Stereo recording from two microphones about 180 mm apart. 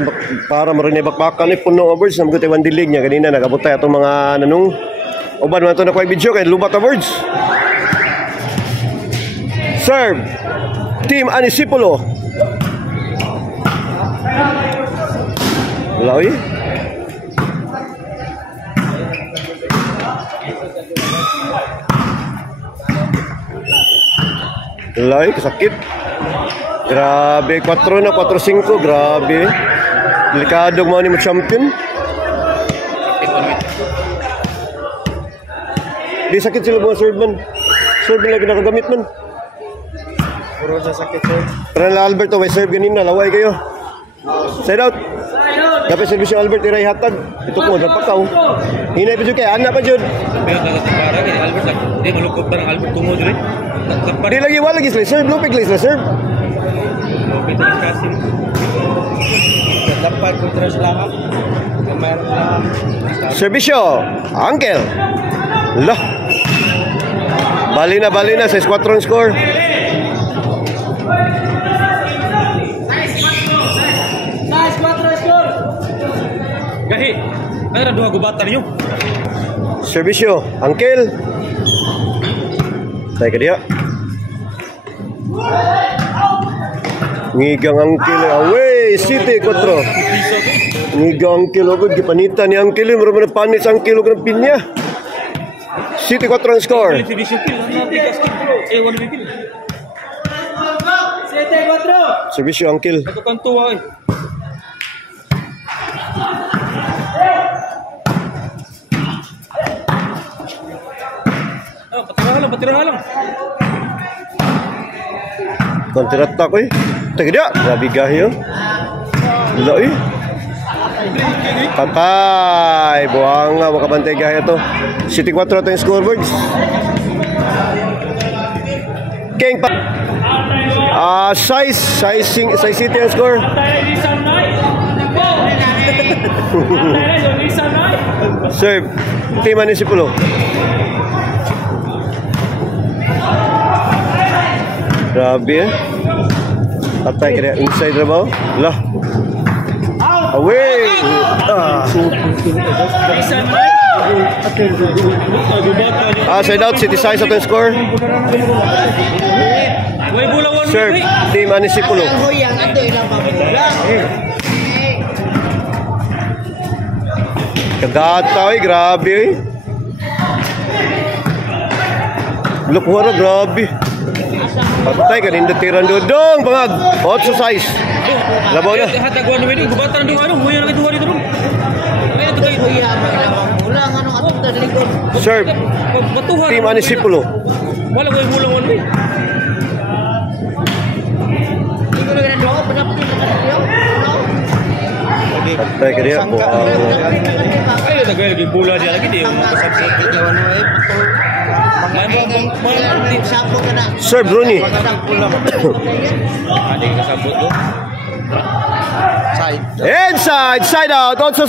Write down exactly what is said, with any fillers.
Para marinay bakbakan ni puno birds na magutay one dilig niya kanina nagabutay atong mga nanong uban man to na kuy video kay lubat ka birds. Serve Team Anisipulo. Lawi. Lawi kasakit. Grabe four na four five grabe. Delikado mo ni mo champion. Di sakit sila mga sword man. Sword man lagi nakagamit man. Puro sa sakit sword. Pero na Albert, may serve ganina. Laway kayo. Side out. Dapat servisyo Albert iray hatag. Ito po, napakaw. Hinay pa dyan kaya. Anak pa dyan. Albert, di malukop na ng Albert. Tungo dyan. Di lagi wala lagi sila serve. Lupig lagi sila serve. Lupig na kasi. Dapat kontra sila. Servisyo Uncle. Lah. Bali na, bali na sa squadron score. Gahi. Ano na dua gubatan niyo? Servisyo Uncle. Tay ka dia. Ngigang Uncle away City Kotro. Ngigang Uncle agad gipanita ni Uncle mura man panis Uncle og pinya. City Kotro score. Servisyo Uncle. Kantuwa eh. Oh, patira lang, patira lang. Kontrata ko eh. Teka dia, grabe gahi oh. Dilo eh. Patay. Buanga, makabantay gahi ito. City four ito yung scoreboards. King pa. Ah, uh, size, sizing, size city yung score. Serve. Team Anisipulo. Grabe eh. Patay kaya inside na ba? Lah. Away. Ah, side out. City size atong score. Serve. Team Anisipulo. Kadata eh. Grabe eh. Lukwara grabe. Patay ka nindot tiran dudong pangag hot size labaw na hatagwan naman yung gubatan ng ano huya na ito dito dong ay ito kayo huya wala nga nung atong talikod serve Team Anisipulo wala ko yung mulang ano eh hindi ko na ganun doon panapin na kanil patay ka diya ay ito kayo yung bula diya lagi di yung kasabsat Sir Bruni. Inside, side out. Also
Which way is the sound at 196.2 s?
30° right (ahead or behind).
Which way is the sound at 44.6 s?
15° right (ahead or behind).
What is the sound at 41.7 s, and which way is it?
Speech, 20° right (ahead or behind).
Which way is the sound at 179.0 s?
65° right (ahead or behind).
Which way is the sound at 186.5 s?
Centre (ahead or behind).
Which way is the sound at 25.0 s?
5° right (ahead or behind).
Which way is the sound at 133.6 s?
70° left (ahead or behind).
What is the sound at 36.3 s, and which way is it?
Speech, 20° right (ahead or behind).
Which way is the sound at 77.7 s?
70° right (ahead or behind).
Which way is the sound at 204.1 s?
Centre (ahead or behind).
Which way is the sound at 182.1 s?
65° right (ahead or behind).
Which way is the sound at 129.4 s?
Centre (ahead or behind).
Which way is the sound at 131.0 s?
5° right (ahead or behind).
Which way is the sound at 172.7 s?
5° left (ahead or behind).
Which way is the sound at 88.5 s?
15° right (ahead or behind).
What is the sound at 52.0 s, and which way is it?
Speech, 60° right (ahead or behind).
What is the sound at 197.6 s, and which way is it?
Speech, 70° right (ahead or behind).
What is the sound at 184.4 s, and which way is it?
Chatter, 75° right (ahead or behind).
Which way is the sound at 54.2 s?
5° right (ahead or behind).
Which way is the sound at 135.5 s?
75° right (ahead or behind).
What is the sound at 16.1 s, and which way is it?
Speech, 10° right (ahead or behind).